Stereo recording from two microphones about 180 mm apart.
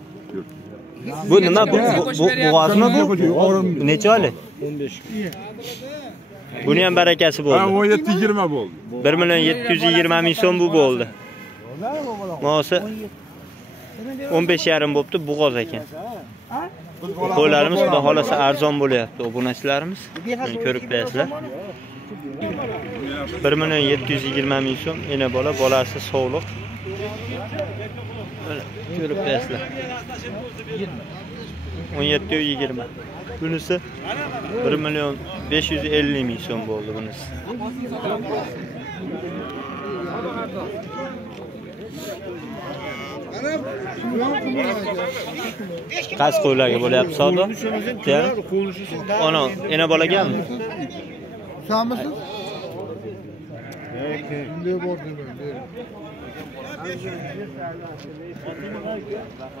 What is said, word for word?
Bu nima bu bo'g'ozmi bu? Necha oli? o'n besh. Buni ham barakasi bo'ldi. Ha, o'n yetti yigirma bo'ldi. bir million yetti yuz yigirma ming so'm bu bo'ldi. Mosi o'n besh yarim bo'pti, bo'g'oz ekan. Qo'ylarimiz xudo xolasa arzon bo'lyapti, obunachilarimiz. Ko'rib qo'yasizlar. bir million yetti yuz yigirma ming so'm, ena bola, bolasi sog'liq. Ko'rib qo'yasizlar. o'n yetti yigirma. Bunisi bir million besh yuz ellik ming so'm bo'ldi bunisi. Qaysi qo'ylarga bo'lyapti savdo? Ana, ena bolagami? Samisiz?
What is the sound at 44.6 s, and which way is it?
Speech, 70° left (ahead or behind).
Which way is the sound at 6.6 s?
10° left (ahead or behind).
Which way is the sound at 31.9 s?
10° left (ahead or behind).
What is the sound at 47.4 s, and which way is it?
Speech, 85° left.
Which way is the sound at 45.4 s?
55° left (ahead or behind).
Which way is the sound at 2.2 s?
15° left (ahead or behind).